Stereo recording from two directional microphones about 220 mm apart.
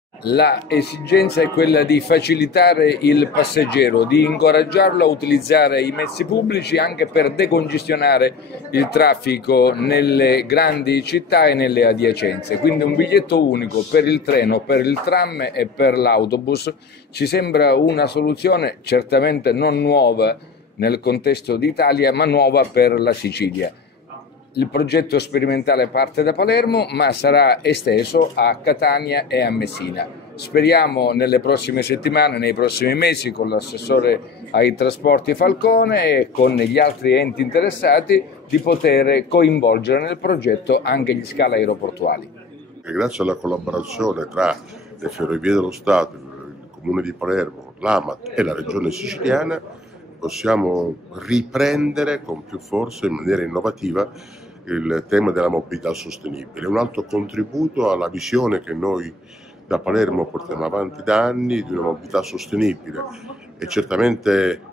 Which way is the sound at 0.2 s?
50° left (ahead or behind).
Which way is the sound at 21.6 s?
45° left (ahead or behind).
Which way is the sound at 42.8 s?
5° right (ahead or behind).